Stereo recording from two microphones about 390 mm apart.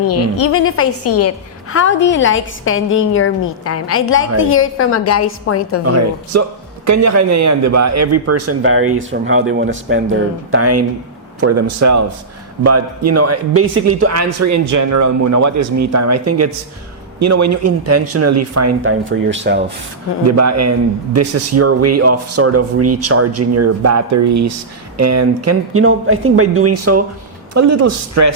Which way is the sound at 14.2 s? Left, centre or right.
Right.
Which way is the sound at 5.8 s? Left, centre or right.
Right.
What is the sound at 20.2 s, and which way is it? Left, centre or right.
A man's voice, right.